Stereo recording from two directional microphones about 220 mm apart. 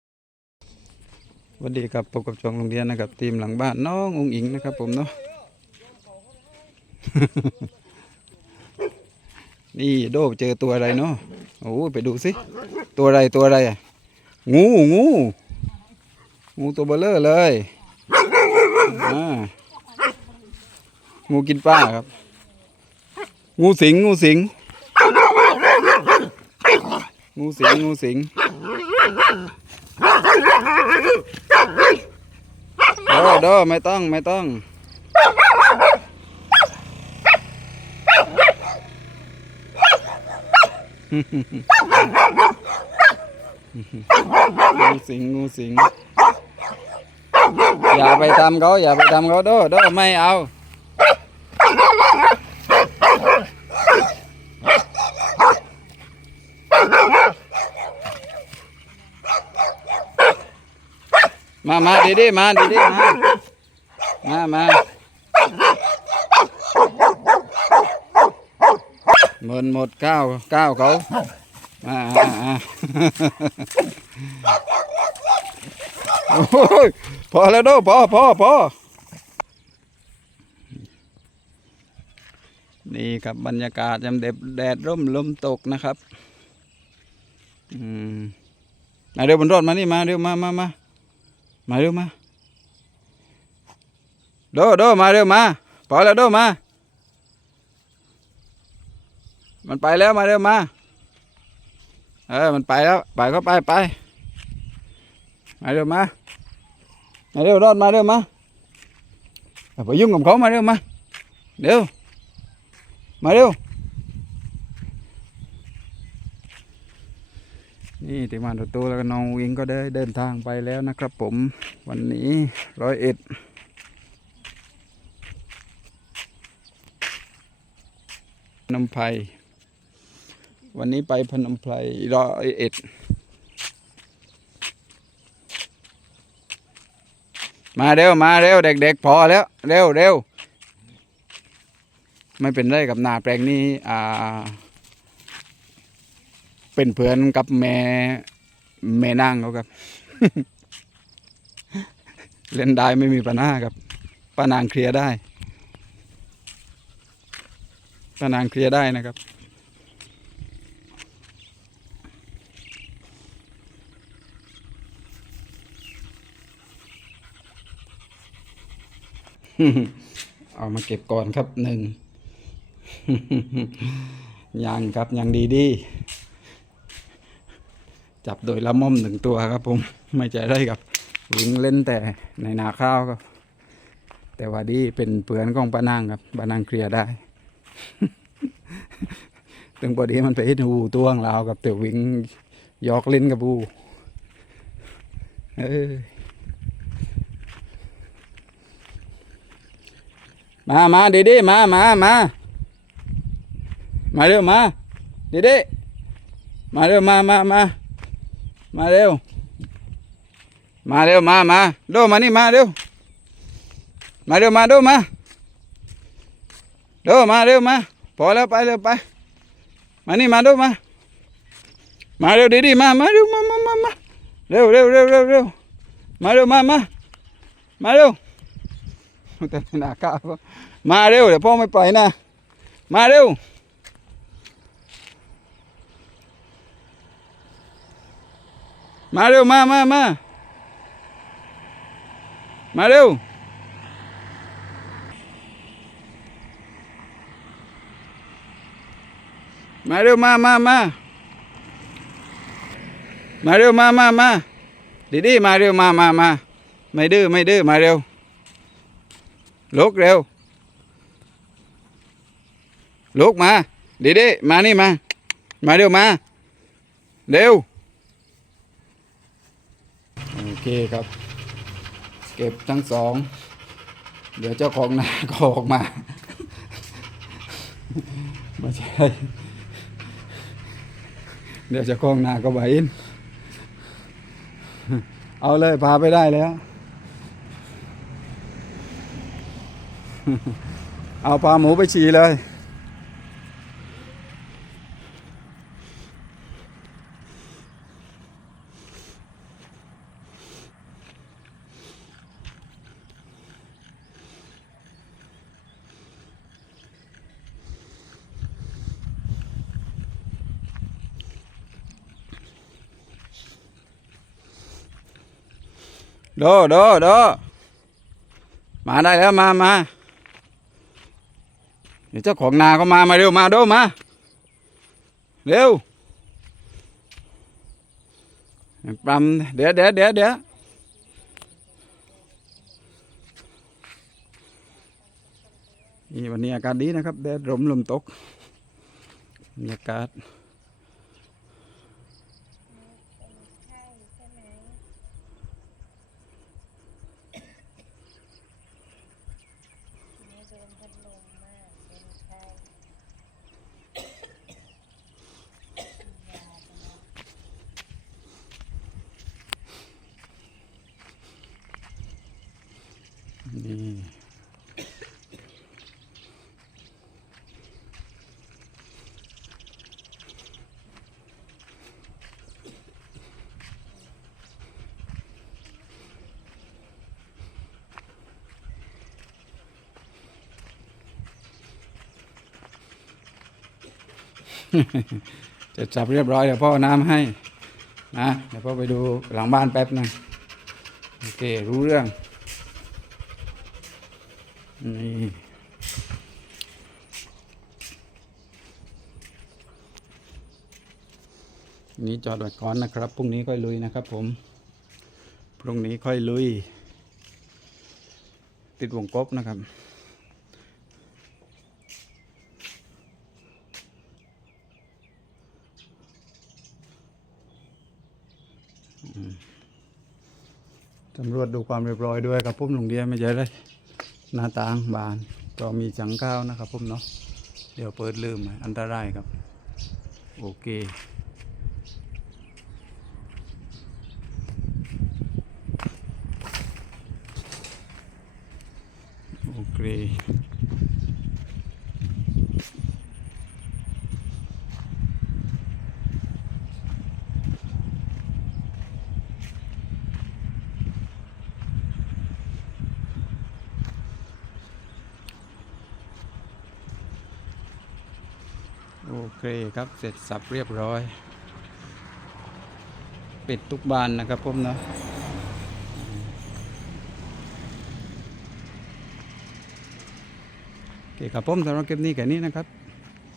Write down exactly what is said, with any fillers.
สวัสดีครับพบกับช่องโรงเรียนนะครับทีมหลังบ้านน้องอุ๋งอิงนะครับผมเนาะ นี่โดเจอตัวอะไรเนาะโอ้ไปดูสิตัวอะไรตัวอะไรอ่ะงูงูงูตัวเบลอเลยงูกินปลาครับงูสิงงูสิงงูสิงงูสิงโดโดไม่ต้องไม่ต้องงูสิงงูสิงอย่าไปทำเขาอย่าไปทำเขาโดโดไม่เอามามาดีดีมาดีดีมามามาหมดหมดก้าวก้าวเขามาโอ้ยพอแล้วโดพอพอพอนี่ครับบรรยากาศยามเด็บแดดร่มลมตกนะครับอืมมาเร็วบนรถมานี่มาเร็วมามามามาเร็วมาโดโดมาเร็วมาพอแล้วโดมามันไปแล้วมาเร็วมาเออมันไปแล้วไปก็ไปไปมาเร็วมามาเร็วรอดมาเร็วมาไปยุ่งกับเขามาเร็วมาเร็วมาเร็วนี่ทีมงานรถตู้แล้วก็น้องวิงก็ได้เดินทางไปแล้วนะครับผมวันนี้ร้อยเอ็ดพนมไพรวันนี้ไปพนมไพรร้อยเอ็ดมาเร็วมาเร็วเด็กๆพอแล้วเร็วเร็วไม่เป็นไรกับนาแปลงนี้อ่าเป็นเพื่อนกับแม่แม่นางเขาครับ เล่นได้ไม่มีปัญหาครับป้านางเคลียร์ได้ป้านางเคลียร์ได้นะครับเอามาเก็บก่อนครับหนึ่ง ยังครับยังดีดีจับโดยละม่อมหนึ่งตัวครับผมไม่ใจได้ครับวิ่งเล่นแต่ในนาข้าวครับแต่ว่าดีเป็นเพื่อนของป้านางครับป้านางเคลียร์ได้ ถึงพอดีมันไปฮิตหูตัวของเรากับเตี่ยววิ่งยอกเล่นกับบูเออมามาดีดีมามามามาเร็วมาดีดีมาเร็วมามามามาเร็วมาเร็วมามาโดมานี่มาเร็วมาเร็วมาโดมาโดมาเร็วมาพอแล้วไปเร็วไปมานี่มาโดมามาเร็วดีดีมามาเร็วมามามามาเร็วเร็วเร็วเร็วเร็วมาเร็วมามามาเร็วแต่หน้าก้าวมาเร็วเดี๋ยวพ่อไม่ปล่อยนะมาเร็ว มาเร็วมามามามาเร็วมาเร็วมามามามาเร็วมามามาดีดีมาเร็วมามามาไม่ดื้อไม่ดื้อมาเร็วลุกเร็วลุกมาดีดีมานี่มามาเร็วมาเร็วโอเคครับเก็บทั้งสองเดี๋ยวเจ้าของนาก็ออกมาไม่ใช่เดี๋ยวเจ้าของนาก็ไปอินเอาเลยพาไปได้แล้วเอาปลาหมูไปฉี่เลยโดโดโดมาได้แล้วมามาเดี๋ยวเจ้าของนาก็มามาเร็วมาโดมาเร็วปรำเดี๋ยวเดี๋ยวเดี๋ยวเดี๋ยวนี่วันนี้อากาศดีนะครับแดดร่มลมตกบรรยากาศนี่จะจับเรียบร้อยเดี๋ยวพ่อน้ำให้นะเดี๋ยวพ่อไปดูหลังบ้านแป๊บนึงโอเครู้เรื่องนี่นี่จอดไว้ก่อนนะครับพรุ่งนี้ค่อยลุยนะครับผมพรุ่งนี้ค่อยลุยติดวงกบนะครับตำรวจดูความเรียบร้อยด้วยครับผมลุงเดียไม่ใช่เลยหน้าต่างบานก็มีจังก้าวนะครับผมเนาะเดี๋ยวเปิดลืมอันตรายครับโอเคโอเคโอเคครับเสร็จสับเรียบร้อยปิดทุกบานนะครับผมเนาะโอเคครับผมสำหรับคลิปนี้แค่นี้นะครับ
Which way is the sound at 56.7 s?
5° right (ahead or behind).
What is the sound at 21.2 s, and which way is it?
Speech, 5° right (ahead or behind).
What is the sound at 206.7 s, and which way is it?
A man's voice, 25° left (ahead or behind).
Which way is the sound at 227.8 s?
5° left (ahead or behind).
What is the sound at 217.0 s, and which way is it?
Speech, 5° right (ahead or behind).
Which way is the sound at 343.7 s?
40° right (ahead or behind).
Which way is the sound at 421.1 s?
15° left (ahead or behind).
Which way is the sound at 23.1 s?
Centre (ahead or behind).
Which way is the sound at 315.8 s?
5° right (ahead or behind).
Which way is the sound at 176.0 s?
10° right (ahead or behind).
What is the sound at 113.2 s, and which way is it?
A man's voice, 10° right (ahead or behind).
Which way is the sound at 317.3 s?
5° right (ahead or behind).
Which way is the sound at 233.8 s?
15° right (ahead or behind).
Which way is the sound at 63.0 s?
Centre (ahead or behind).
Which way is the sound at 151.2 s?
10° right (ahead or behind).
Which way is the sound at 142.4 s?
5° right (ahead or behind).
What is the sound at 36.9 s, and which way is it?
Dog, 30° right (ahead or behind).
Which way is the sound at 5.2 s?
35° left (ahead or behind).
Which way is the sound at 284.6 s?
20° left (ahead or behind).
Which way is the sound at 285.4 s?
20° left (ahead or behind).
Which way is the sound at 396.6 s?
Centre (ahead or behind).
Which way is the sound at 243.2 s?
40° left (ahead or behind).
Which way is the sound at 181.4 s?
15° left (ahead or behind).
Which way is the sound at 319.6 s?
Centre (ahead or behind).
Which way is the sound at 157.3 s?
5° right (ahead or behind).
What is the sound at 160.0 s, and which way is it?
Wild animals, 10° right (ahead or behind).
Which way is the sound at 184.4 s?
15° left (ahead or behind).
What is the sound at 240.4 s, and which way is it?
Vehicle, 35° left (ahead or behind).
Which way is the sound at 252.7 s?
35° right (ahead or behind).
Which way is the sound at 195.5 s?
15° left (ahead or behind).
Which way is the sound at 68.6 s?
Centre (ahead or behind).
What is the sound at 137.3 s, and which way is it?
Speech, 5° right (ahead or behind).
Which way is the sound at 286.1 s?
5° right (ahead or behind).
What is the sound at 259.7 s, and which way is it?
A man's voice, centre (ahead or behind).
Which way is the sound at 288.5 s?
50° right (ahead or behind).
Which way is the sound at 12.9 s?
5° right (ahead or behind).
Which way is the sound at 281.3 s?
10° left (ahead or behind).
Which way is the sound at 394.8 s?
10° left (ahead or behind).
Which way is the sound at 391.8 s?
15° left (ahead or behind).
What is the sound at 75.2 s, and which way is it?
Splash, 55° left (ahead or behind).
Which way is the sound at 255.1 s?
Centre (ahead or behind).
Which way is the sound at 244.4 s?
45° left (ahead or behind).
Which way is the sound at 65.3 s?
Centre (ahead or behind).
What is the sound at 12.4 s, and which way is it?
Speech, 20° left (ahead or behind).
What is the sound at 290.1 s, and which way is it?
Speech, 15° left (ahead or behind).